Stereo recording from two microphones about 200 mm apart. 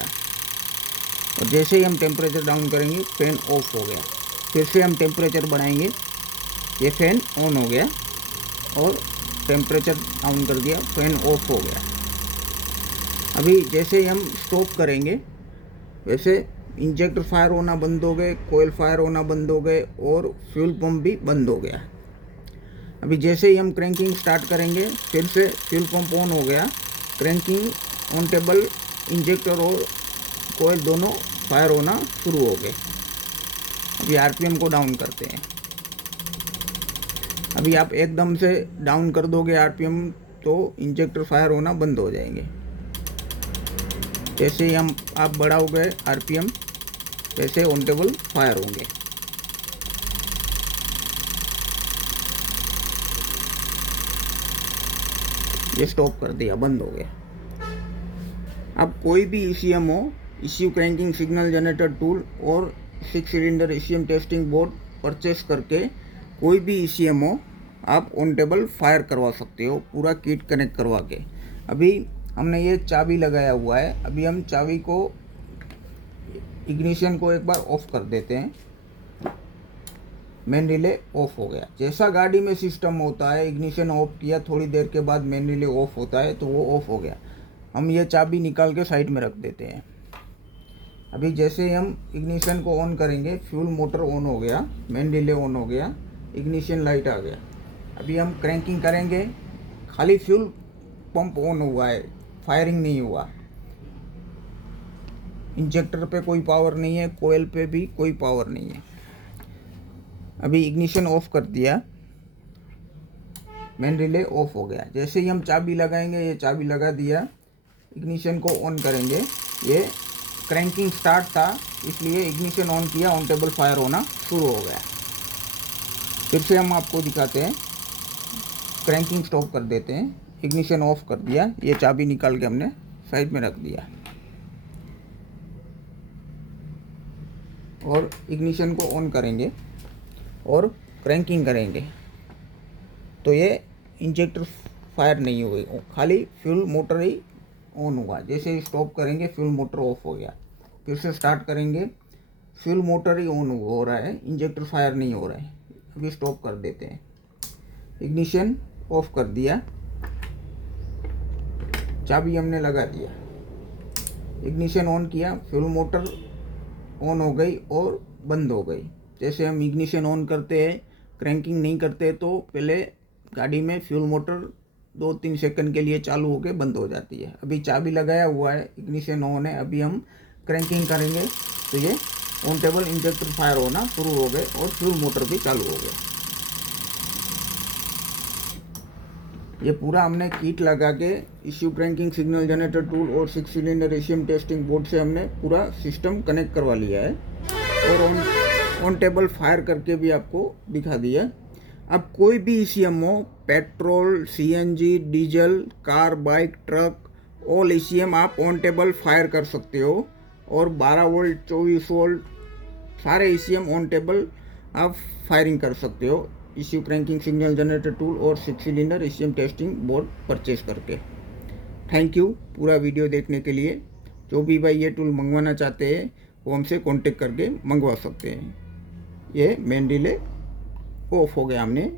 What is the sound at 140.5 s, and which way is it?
Speech, 60° right (ahead or behind).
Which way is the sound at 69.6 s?
60° right (ahead or behind).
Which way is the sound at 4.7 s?
65° right (ahead or behind).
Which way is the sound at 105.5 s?
60° right (ahead or behind).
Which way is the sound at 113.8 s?
55° right (ahead or behind).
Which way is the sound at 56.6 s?
70° right (ahead or behind).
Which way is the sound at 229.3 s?
65° right (ahead or behind).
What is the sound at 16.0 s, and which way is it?
A man's voice, 90° right.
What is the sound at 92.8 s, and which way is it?
Speech, 55° right (ahead or behind).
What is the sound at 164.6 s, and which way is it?
Speech, 55° right (ahead or behind).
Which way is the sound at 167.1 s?
55° right (ahead or behind).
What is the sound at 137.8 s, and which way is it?
Speech, 55° right (ahead or behind).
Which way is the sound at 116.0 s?
50° right (ahead or behind).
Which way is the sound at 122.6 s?
55° right (ahead or behind).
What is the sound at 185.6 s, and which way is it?
Engine, 15° right (ahead or behind).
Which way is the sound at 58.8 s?
70° right (ahead or behind).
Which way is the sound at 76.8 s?
60° right (ahead or behind).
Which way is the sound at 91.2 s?
55° right (ahead or behind).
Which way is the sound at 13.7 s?
65° right (ahead or behind).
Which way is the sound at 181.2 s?
15° right (ahead or behind).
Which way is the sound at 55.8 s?
70° right (ahead or behind).